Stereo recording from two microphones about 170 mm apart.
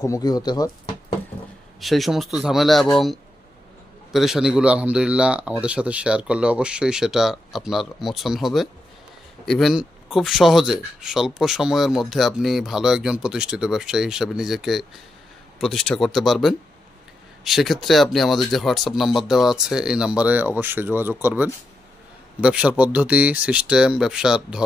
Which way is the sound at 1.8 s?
Centre (ahead or behind).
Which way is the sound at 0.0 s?
20° left (ahead or behind).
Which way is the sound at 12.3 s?
Centre (ahead or behind).